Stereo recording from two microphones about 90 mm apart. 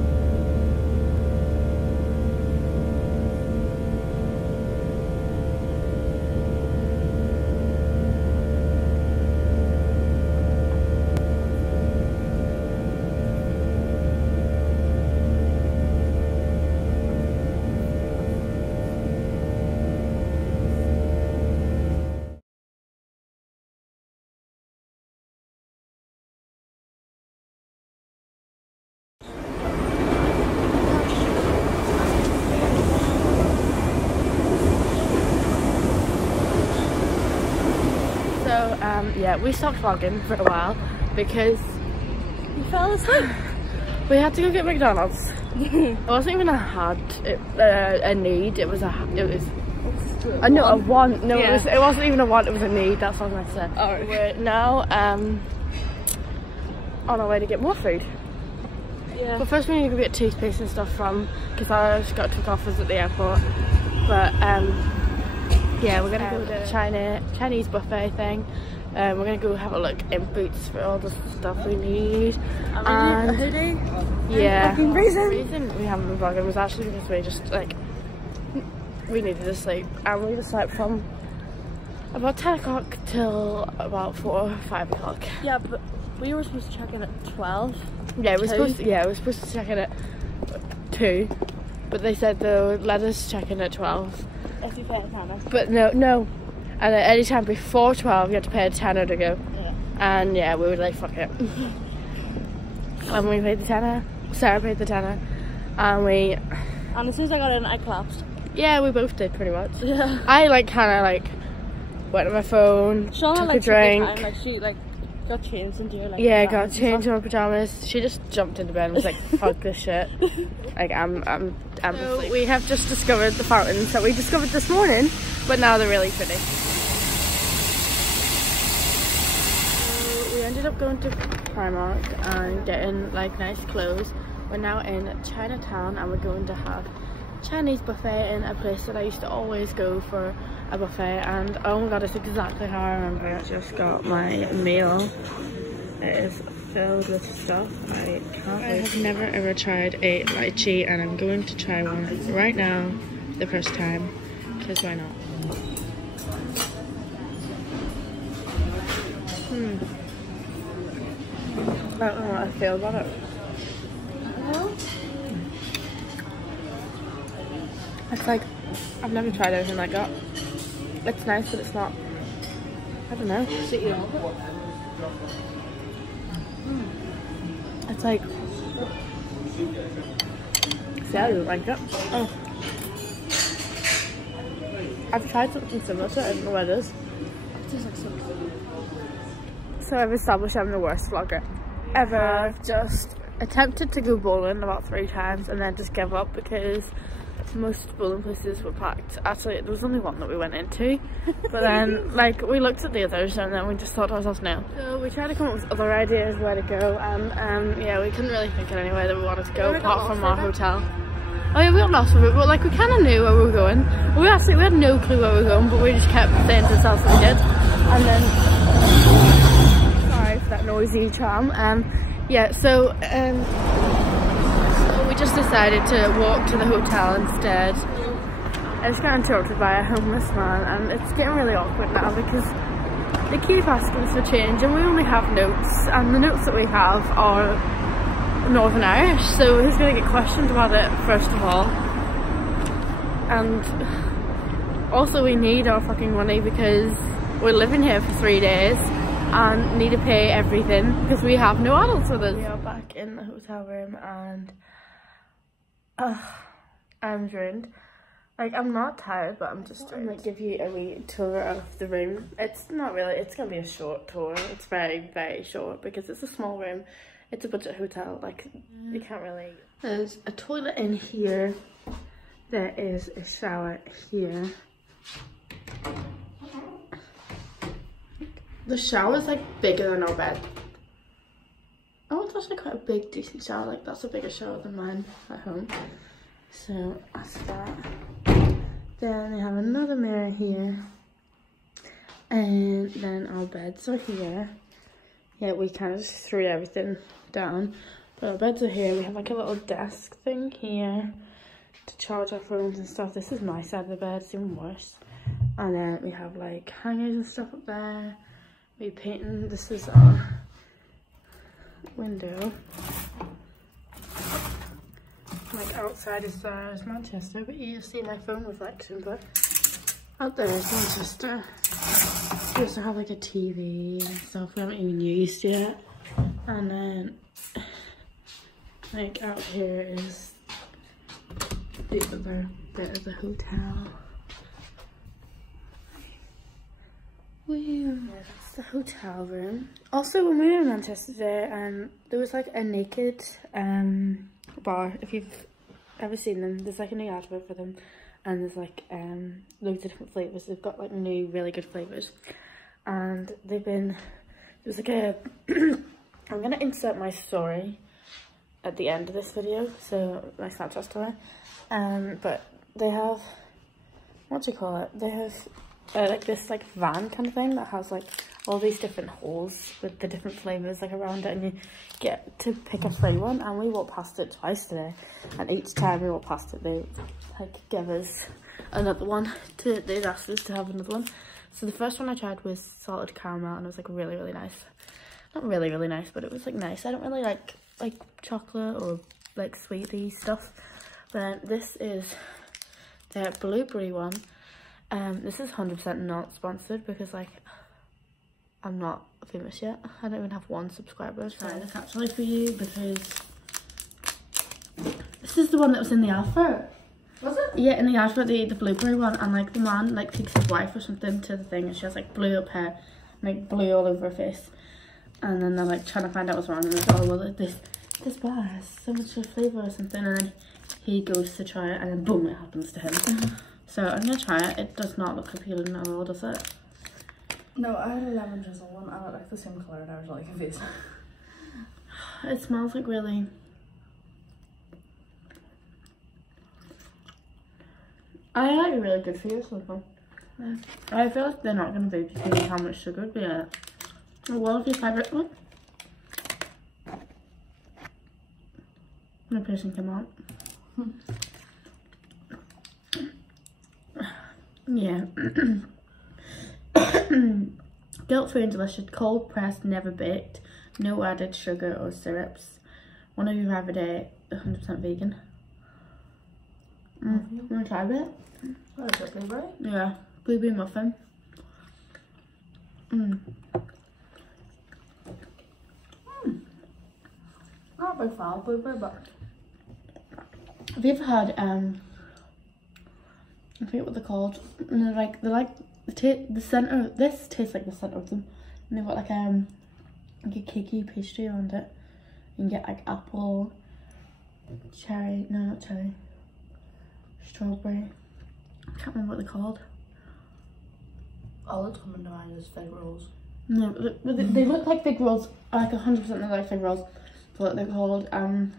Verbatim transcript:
Um, yeah, we stopped vlogging for a while because we fell asleep. We had to go get McDonald's. It wasn't even a had, it, uh, a need. It was a, it was, a, no, a want. No, yeah. it was. It wasn't even a want. It was a need. That's what I was meant to say. Oh, okay. We're now um, on our way to get more food. Yeah. But first we need to go get toothpaste and stuff from, because I just got took off us at the airport. But um, yeah, we're gonna um, go to the China Chinese buffet thing. Um, we're gonna go have a look in Boots for all the stuff we need. And a hoodie. Yeah. The reason. reason we haven't been vlogging was actually because we just like we needed to sleep, and we just slept from about ten o'clock till about four or five o'clock. Yeah, but we were supposed to check in at twelve. Yeah, we were supposed to, yeah, we were supposed to check in at two, but they said they'll let us check in at twelve. If you pay a tenner. But no, no. And at any time before twelve, you had to pay a tenner to go. Yeah. And yeah, we were like, fuck it. And we paid the tenner. Sarah paid the tenner. And we. And as soon as I got in, I collapsed. Yeah, we both did pretty much. Yeah. I like kind of like went on my phone, Shauna, took like, a drink. Time, like she like got changed into her like. Yeah, got changed into her pajamas. She just jumped into bed and was like, "Fuck this shit." Like I'm, I'm, I'm. So asleep. We have just discovered the fountains that we discovered this morning, but now they're really pretty. So we ended up going to Primark and getting like nice clothes. We're now in Chinatown and we're going to have Chinese buffet in a place that I used to always go for a buffet, and oh my god, it's exactly how I remember it. I just got my meal. It is filled with stuff. I can't wait. I have never ever tried a lychee and I'm going to try one right now, the first time, because why not? Hmm. I don't know what I feel about it. It's like, I've never tried anything like that. It's nice, but it's not, I don't know. Mm. It's like, see, I don't like it. Oh. I've tried something similar to it, I don't know what it is. It tastes like something. So I've established I'm the worst vlogger ever. I've just attempted to go bowling about three times and then just give up because most bowling places were packed. Actually, there was only one that we went into, but then like we looked at the others and then we just thought to ourselves no. So we tried to come up with other ideas where to go, and um yeah, we couldn't really think of anywhere that we wanted to go apart from our hotel. Oh yeah, we got lost with it, but like we kind of knew where we were going. We actually we had no clue where we were going, but we just kept saying to ourselves that we did. And then sorry for that noisy tram. Um yeah, so um we just decided to walk to the hotel instead. I just got interrupted by a homeless man, and it's getting really awkward now because they keep asking us for change and we only have notes, and the notes that we have are Northern Irish, so he's going to get questioned about it first of all, and also we need our fucking money because we're living here for three days and need to pay everything because we have no adults with us. We are back in the hotel room and Ugh, I'm drained. Like, I'm not tired, but I'm just drained. I might give you a wee tour of the room. It's not really, it's going to be a short tour. It's very, very short because it's a small room. It's a budget hotel, like, mm. you can't really... There's a toilet in here. There is a shower here. The shower's, like, bigger than our bed. Oh, it's actually quite a big, decent shower. Like, that's a bigger shower than mine at home. So, that's that. Then we have another mirror here. And then our beds are here. Yeah, we kind of just threw everything down. But our beds are here. We have like a little desk thing here to charge our phones and stuff. This is my side of the bed, it's even worse. And then we have like hangers and stuff up there. We painting, this is our window. Like outside is uh, is Manchester, but you see my phone reflection, but out there is Manchester. We also have like a T V and stuff we haven't even used yet. And then like out here is the other bit of the hotel. Wow. Yeah, that's the hotel room. Also, when we were in Manchester today, um, there was like a naked um bar. If you've ever seen them, there's like a new advert for them, and there's like um loads of different flavors. They've got like new, really good flavors, and they've been. There's like a. I'm gonna insert my story at the end of this video, so my Snapchat story. Um, but they have, what do you call it? They have uh, like this like van kind of thing that has like all these different holes with the different flavors like around it, and you get to pick a free one. And we walked past it twice today, and each time we walked past it, they like give us another one. To they'd asked us to have another one. So the first one I tried was salted caramel, and it was like really really nice. Not really really nice, but it was like nice. I don't really like like chocolate or like sweetie stuff. Then this is the blueberry one. Um, this is one hundred percent not sponsored because like I'm not famous yet. I don't even have one subscriber. So this actually for you because this is the one that was in the advert. Was it? Yeah, in the advert, the, the blueberry one, and like the man like takes his wife or something to the thing, and she has like blue up hair, like blue all over her face, and then they're like trying to find out what's wrong, and they're like, oh well, this this bar has so much flavour or something, and then he goes to try it, and then boom, it happens to him. Mm-hmm. So I'm gonna try it. It does not look appealing at all, does it? No, I had a lemon drizzle one. I like the same colour, and I was really confused. It smells like really. I like a really good for you something. Yeah. I feel like they're not gonna be because of how much sugar would be in it. What was your favourite one? My piercing came out. Hmm. Yeah. Guilt-free and delicious, cold pressed, never baked, no added sugar or syrups. One of you have a day, one hundred percent vegan. Mm. You want to try a bit? Oh, is it blueberry? Yeah, blueberry muffin. Mm. Mm. Not a big fan of blueberry, but have you ever had um? I forget what they're called. And they're like they're like the t the center. This tastes like the center of them, and they've got like um like a cakey pastry around it. You can get like apple, cherry. No, not cherry. Strawberry. I can't remember what they're called. All that's coming to mind is fig rolls. No, but they, they look like fig rolls. Like a hundred percent look like fig rolls, but they're called um.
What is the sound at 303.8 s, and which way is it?
Speech, 15° left (ahead or behind).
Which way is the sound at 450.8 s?
15° right (ahead or behind).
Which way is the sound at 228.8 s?
25° right (ahead or behind).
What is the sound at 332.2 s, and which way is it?
Speech, 40° left (ahead or behind).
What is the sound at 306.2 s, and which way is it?
A woman's voice, 25° left (ahead or behind).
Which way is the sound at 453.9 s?
5° right (ahead or behind).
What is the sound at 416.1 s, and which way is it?
Speech, centre (ahead or behind).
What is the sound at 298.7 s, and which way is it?
Speech, 40° left (ahead or behind).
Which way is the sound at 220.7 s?
25° right (ahead or behind).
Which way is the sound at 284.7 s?
40° left (ahead or behind).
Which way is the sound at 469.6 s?
5° right (ahead or behind).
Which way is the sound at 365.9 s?
20° right (ahead or behind).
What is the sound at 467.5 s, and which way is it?
A woman's voice, 15° right (ahead or behind).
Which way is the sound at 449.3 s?
5° right (ahead or behind).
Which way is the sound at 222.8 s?
Centre (ahead or behind).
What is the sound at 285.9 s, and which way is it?
Drawer open or close, 40° left (ahead or behind).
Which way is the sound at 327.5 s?
85° left.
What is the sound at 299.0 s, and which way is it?
Speech, 20° left (ahead or behind).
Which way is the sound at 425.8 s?
5° left (ahead or behind).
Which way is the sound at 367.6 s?
40° right (ahead or behind).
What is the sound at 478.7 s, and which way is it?
A woman's voice, 15° right (ahead or behind).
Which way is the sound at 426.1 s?
10° right (ahead or behind).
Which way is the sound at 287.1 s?
35° left (ahead or behind).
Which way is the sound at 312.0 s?
30° left (ahead or behind).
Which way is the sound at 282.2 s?
65° left (ahead or behind).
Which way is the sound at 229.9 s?
5° right (ahead or behind).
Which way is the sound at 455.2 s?
15° right (ahead or behind).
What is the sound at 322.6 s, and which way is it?
Speech, 40° left (ahead or behind).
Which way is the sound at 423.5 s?
Centre (ahead or behind).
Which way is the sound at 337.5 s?
15° left (ahead or behind).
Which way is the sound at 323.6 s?
40° left (ahead or behind).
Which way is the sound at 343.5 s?
20° right (ahead or behind).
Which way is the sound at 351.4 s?
10° right (ahead or behind).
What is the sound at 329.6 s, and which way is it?
Speech, 45° left (ahead or behind).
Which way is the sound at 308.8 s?
10° left (ahead or behind).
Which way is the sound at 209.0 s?
5° right (ahead or behind).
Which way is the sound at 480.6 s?
Centre (ahead or behind).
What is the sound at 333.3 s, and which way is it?
Speech, 30° left (ahead or behind).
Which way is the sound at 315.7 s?
30° left (ahead or behind).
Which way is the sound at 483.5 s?
5° left (ahead or behind).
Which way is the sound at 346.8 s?
15° right (ahead or behind).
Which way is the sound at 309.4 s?
35° left (ahead or behind).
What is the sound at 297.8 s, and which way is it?
A woman's voice, 55° left (ahead or behind).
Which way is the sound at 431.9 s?
10° right (ahead or behind).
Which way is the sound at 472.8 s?
10° right (ahead or behind).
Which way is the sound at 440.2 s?
15° right (ahead or behind).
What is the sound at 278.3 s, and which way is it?
A woman's voice, 50° left (ahead or behind).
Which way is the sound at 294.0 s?
30° left (ahead or behind).